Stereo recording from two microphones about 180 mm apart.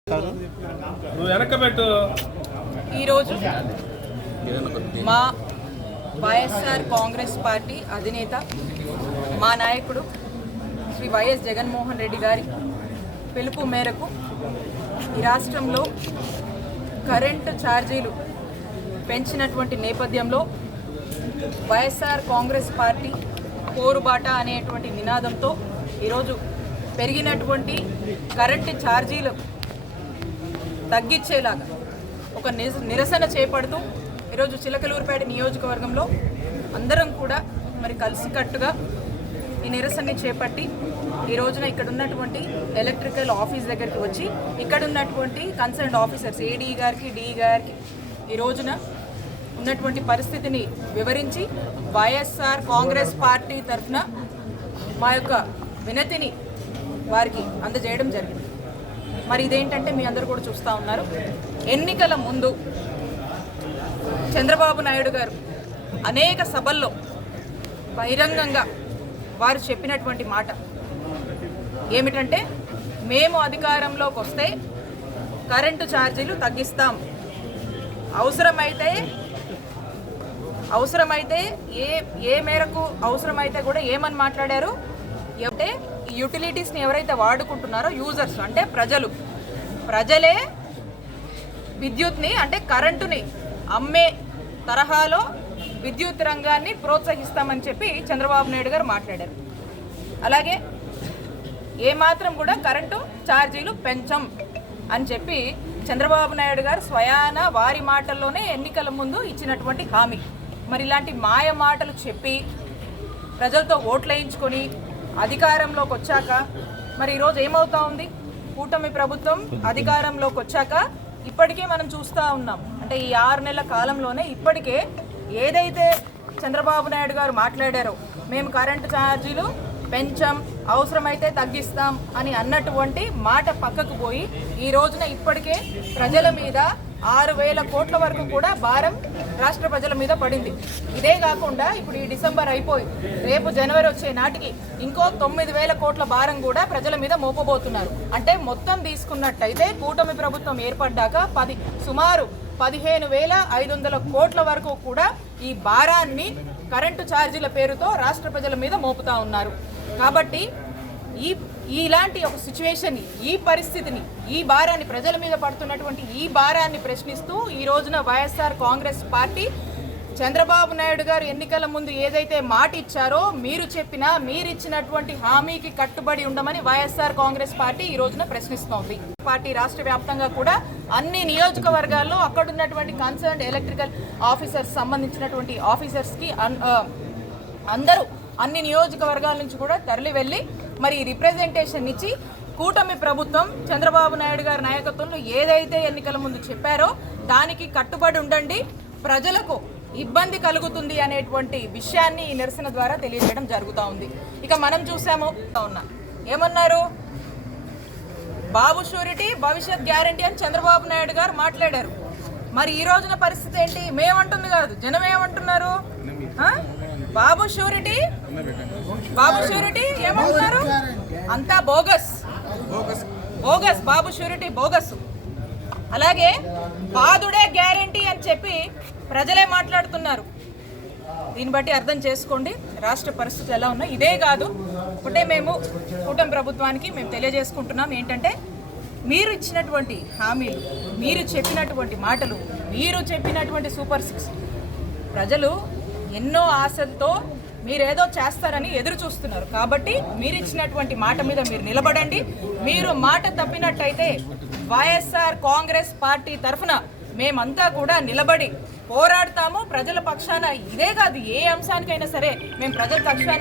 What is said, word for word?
ఈరోజు మా వైఎస్ఆర్ కాంగ్రెస్ పార్టీ అధినేత మా నాయకుడు శ్రీ వైఎస్ జగన్మోహన్ రెడ్డి గారి పిలుపు మేరకు ఈ రాష్ట్రంలో కరెంటు ఛార్జీలు పెంచినటువంటి నేపథ్యంలో వైఎస్ఆర్ కాంగ్రెస్ పార్టీ పోరుబాట అనేటువంటి నినాదంతో ఈరోజు పెరిగినటువంటి కరెంటు ఛార్జీలు తగ్గించేలాగా ఒక నిరసన చేపడుతూ ఈరోజు చిలకలూరుపేట నియోజకవర్గంలో అందరం కూడా మరి కలిసికట్టుగా ఈ నిరసనని చేపట్టి ఈ రోజున ఇక్కడ ఉన్నటువంటి ఎలక్ట్రికల్ ఆఫీస్ దగ్గరికి వచ్చి ఇక్కడ ఉన్నటువంటి కన్సర్న్డ్ ఆఫీసర్స్ ఏడీ గారికి డిఈ గారికి ఈ రోజున ఉన్నటువంటి పరిస్థితిని వివరించి వైఎస్ఆర్ కాంగ్రెస్ పార్టీ తరఫున మా యొక్క వినతిని వారికి అందజేయడం జరిగింది. మరి ఇదేంటంటే మీ అందరూ కూడా చూస్తూ ఉన్నారు, ఎన్నికల ముందు చంద్రబాబు నాయుడు గారు అనేక సభల్లో బహిరంగంగా వారు చెప్పినటువంటి మాట ఏమిటంటే, మేము అధికారంలోకి వస్తే కరెంటు ఛార్జీలు తగ్గిస్తాం, అవసరమైతే అవసరమైతే ఏ ఏ మేరకు అవసరమైతే కూడా ఏమని మాట్లాడారు అంటే యూటిలిటీస్ని ఎవరైతే వాడుకుంటున్నారో యూజర్స్ అంటే ప్రజలు ప్రజలే విద్యుత్ని అంటే కరెంటుని అమ్మే తరహాలో విద్యుత్ రంగాన్ని ప్రోత్సహిస్తామని చెప్పి చంద్రబాబు నాయుడు గారు మాట్లాడారు. అలాగే ఏమాత్రం కూడా కరెంటు ఛార్జీలు పెంచం అని చెప్పి చంద్రబాబు నాయుడు గారు స్వయాన వారి మాటల్లోనే ఎన్నికల ముందు ఇచ్చినటువంటి హామీ. మరి ఇలాంటి మాయ మాటలు చెప్పి ప్రజలతో ఓట్లు వేయించుకొని అధికారంలోకి వచ్చాక మరి ఈరోజు ఏమవుతా ఉంది, కూటమి ప్రభుత్వం అధికారంలోకి వచ్చాక ఇప్పటికే మనం చూస్తూ ఉన్నాం. అంటే ఈ ఆరు నెలల కాలంలోనే ఇప్పటికే ఏదైతే చంద్రబాబు నాయుడు గారు మాట్లాడారో మేము కరెంటు ఛార్జీలు పెంచం, అవసరమైతే తగ్గిస్తాం అని అన్నటువంటి మాట పక్కకు పోయి ఈ రోజున ఇప్పటికే ప్రజల మీద ఆరు వేల కోట్ల వరకు కూడా భారం రాష్ట్ర ప్రజల మీద పడింది. ఇదే కాకుండా ఇప్పుడు ఈ డిసెంబర్ అయిపోయి రేపు జనవరి వచ్చే నాటికి ఇంకో తొమ్మిది వేల కోట్ల భారం కూడా ప్రజల మీద మోపబోతున్నారు. అంటే మొత్తం తీసుకున్నట్టయితే కూటమి ప్రభుత్వం ఏర్పడ్డాక పది సుమారు పదిహేను వేల ఐదు వందల కోట్ల వరకు కూడా ఈ భారాన్ని కరెంటు ఛార్జీల పేరుతో రాష్ట్ర ప్రజల మీద మోపుతా ఉన్నారు. కాబట్టి ఈ ఇలాంటి ఒక సిచ్యువేషన్ని, ఈ పరిస్థితిని, ఈ భారాన్ని ప్రజల మీద పడుతున్నటువంటి ఈ భారాన్ని ప్రశ్నిస్తూ ఈ రోజున వైఎస్ఆర్ కాంగ్రెస్ పార్టీ చంద్రబాబు నాయుడు గారు ఎన్నికల ముందు ఏదైతే మాట ఇచ్చారో మీరు చెప్పినా మీరిచ్చినటువంటి హామీకి కట్టుబడి ఉండమని వైఎస్ఆర్ కాంగ్రెస్ పార్టీ ఈ రోజున ప్రశ్నిస్తోంది. పార్టీ రాష్ట్ర వ్యాప్తంగా కూడా అన్ని నియోజకవర్గాల్లో అక్కడున్నటువంటి కన్సర్న్డ్ ఎలక్ట్రికల్ ఆఫీసర్స్ సంబంధించినటువంటి ఆఫీసర్స్కి అందరూ అన్ని నియోజకవర్గాల నుంచి కూడా తరలి వెళ్ళి మరి రిప్రజెంటేషన్ ఇచ్చి కూటమి ప్రభుత్వం చంద్రబాబు నాయుడు గారి నాయకత్వంలో ఏదైతే ఎన్నికల ముందు చెప్పారో దానికి కట్టుబడి ఉండండి, ప్రజలకు ఇబ్బంది కలుగుతుంది అనేటువంటి విషయాన్ని ఈ నిరసన ద్వారా తెలియజేయడం జరుగుతూ ఉంది. ఇక మనం చూసాము ఉన్నా ఏమన్నారు, బాబు షూరిటీ భవిష్యత్ గ్యారంటీ అని చంద్రబాబు నాయుడు గారు మాట్లాడారు. మరి ఈ రోజున పరిస్థితి ఏంటి, మేమంటుంది కాదు జనం ఏమంటున్నారు, బాబు షూరిటీ బాబు షూరిటీ ఏమంటున్నారు, అంతా బోగస్ బోగస్ బాబు షూరిటీ బోగస్. అలాగే బాదుడే గ్యారంటీ అని చెప్పి ప్రజలే మాట్లాడుతున్నారు. దీన్ని బట్టి అర్థం చేసుకోండి రాష్ట్ర పరిస్థితులు ఎలా ఉన్నాయి. ఇదే కాదు ఒకటే మేము కూటమి ప్రభుత్వానికి మేము తెలియజేసుకుంటున్నాం ఏంటంటే, మీరు ఇచ్చినటువంటి హామీలు, మీరు చెప్పినటువంటి మాటలు, మీరు చెప్పినటువంటి సూపర్ సిక్స్ ప్రజలు ఎన్నో ఆశలతో మీరేదో చేస్తారని ఎదురు చూస్తున్నారు. కాబట్టి మీరు ఇచ్చినటువంటి మాట మీద మీరు నిలబడండి. మీరు మాట తప్పినట్టయితే వైఎస్ఆర్ కాంగ్రెస్ పార్టీ తరఫున మేమంతా కూడా నిలబడి పోరాడతాము ప్రజల పక్షాన. ఇదే కాదు ఏ అంశానికైనా సరే మేము ప్రజల పక్షాన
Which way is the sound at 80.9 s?
5° left (ahead or behind).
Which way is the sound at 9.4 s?
5° left (ahead or behind).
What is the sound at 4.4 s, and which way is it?
A man's voice, 15° right (ahead or behind).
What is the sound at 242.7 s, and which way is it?
A woman's voice, 5° left (ahead or behind).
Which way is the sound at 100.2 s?
10° left (ahead or behind).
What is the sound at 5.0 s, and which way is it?
A woman's voice, 5° left (ahead or behind).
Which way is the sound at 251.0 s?
10° left (ahead or behind).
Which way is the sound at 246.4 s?
10° left (ahead or behind).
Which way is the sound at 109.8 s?
10° left (ahead or behind).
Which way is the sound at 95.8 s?
5° left (ahead or behind).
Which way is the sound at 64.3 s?
10° left (ahead or behind).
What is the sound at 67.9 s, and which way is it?
A woman's voice, 10° left (ahead or behind).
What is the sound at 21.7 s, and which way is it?
A woman's voice, 10° left (ahead or behind).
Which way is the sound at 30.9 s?
10° left (ahead or behind).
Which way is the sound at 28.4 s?
5° left (ahead or behind).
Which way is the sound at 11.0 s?
10° left (ahead or behind).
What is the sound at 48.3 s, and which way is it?
A woman's voice, 10° left (ahead or behind).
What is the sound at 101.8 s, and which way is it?
A woman's voice, 5° left (ahead or behind).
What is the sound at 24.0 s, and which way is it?
Speech, 5° left (ahead or behind).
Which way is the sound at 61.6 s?
5° left (ahead or behind).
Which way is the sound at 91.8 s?
5° left (ahead or behind).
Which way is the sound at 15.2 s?
10° left (ahead or behind).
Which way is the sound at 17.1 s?
10° left (ahead or behind).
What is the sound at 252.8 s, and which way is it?
A woman's voice, 5° left (ahead or behind).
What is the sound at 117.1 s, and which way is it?
A woman's voice, 10° left (ahead or behind).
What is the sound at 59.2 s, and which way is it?
A woman's voice, 10° left (ahead or behind).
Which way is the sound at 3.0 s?
5° left (ahead or behind).